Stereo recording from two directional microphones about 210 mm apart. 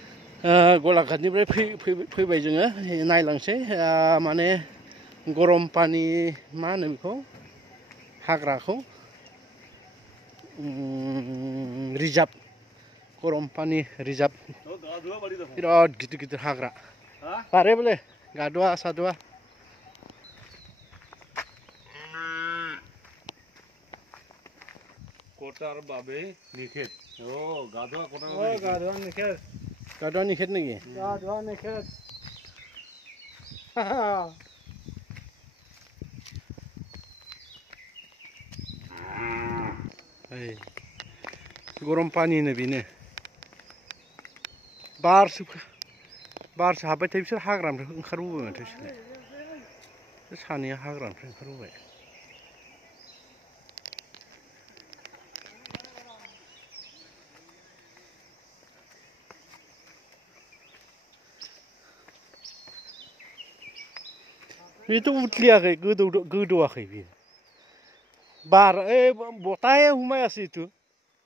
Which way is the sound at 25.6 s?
50° right (ahead or behind).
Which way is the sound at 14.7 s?
35° left (ahead or behind).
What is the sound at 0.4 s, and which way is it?
Speech, 25° right (ahead or behind).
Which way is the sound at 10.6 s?
15° right (ahead or behind).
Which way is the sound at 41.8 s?
10° right (ahead or behind).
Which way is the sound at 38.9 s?
35° right (ahead or behind).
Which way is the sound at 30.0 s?
20° right (ahead or behind).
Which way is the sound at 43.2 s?
60° right (ahead or behind).